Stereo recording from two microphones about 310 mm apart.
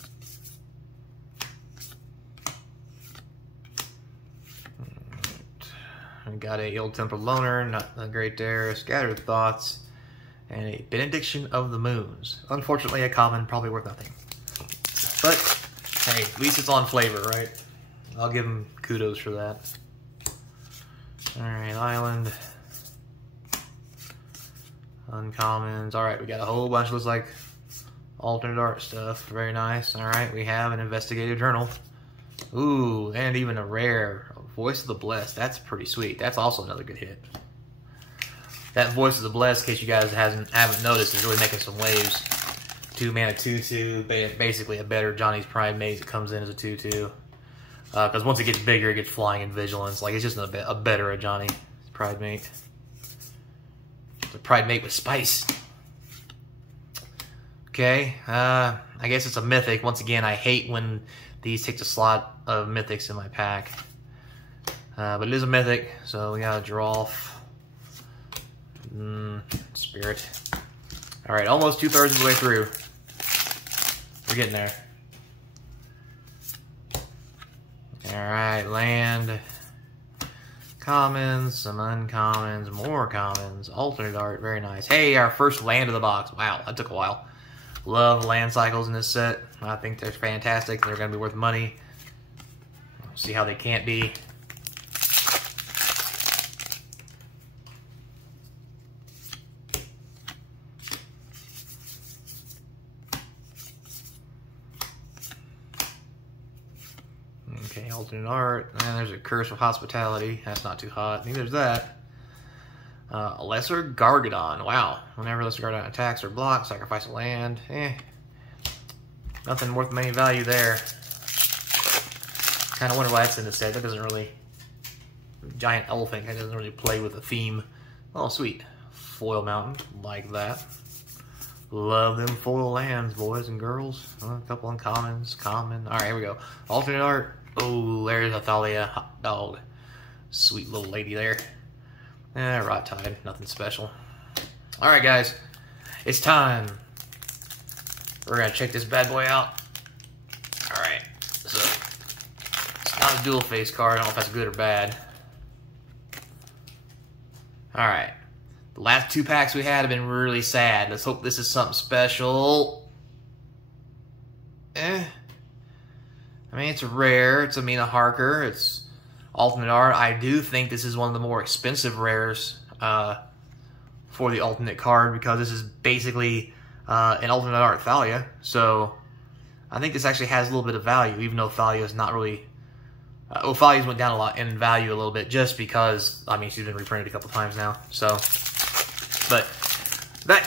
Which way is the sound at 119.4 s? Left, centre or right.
Centre.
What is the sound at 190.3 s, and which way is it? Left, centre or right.
Speech, centre.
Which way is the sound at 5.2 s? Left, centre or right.
Centre.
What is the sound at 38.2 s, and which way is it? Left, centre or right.
Speech, centre.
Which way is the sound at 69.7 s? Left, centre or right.
Centre.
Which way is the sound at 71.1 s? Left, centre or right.
Centre.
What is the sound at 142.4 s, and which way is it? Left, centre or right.
Speech, centre.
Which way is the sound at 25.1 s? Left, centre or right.
Centre.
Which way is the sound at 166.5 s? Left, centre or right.
Centre.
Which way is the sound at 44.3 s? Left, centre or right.
Centre.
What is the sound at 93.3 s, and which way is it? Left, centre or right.
Speech, centre.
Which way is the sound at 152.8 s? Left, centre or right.
Centre.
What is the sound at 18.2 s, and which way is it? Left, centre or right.
A man's voice, centre.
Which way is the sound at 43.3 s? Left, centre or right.
Left.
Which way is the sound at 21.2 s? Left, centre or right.
Centre.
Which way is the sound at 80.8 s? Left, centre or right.
Centre.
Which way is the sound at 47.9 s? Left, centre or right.
Centre.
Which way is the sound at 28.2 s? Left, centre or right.
Centre.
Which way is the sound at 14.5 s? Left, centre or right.
Centre.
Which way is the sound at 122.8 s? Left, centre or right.
Centre.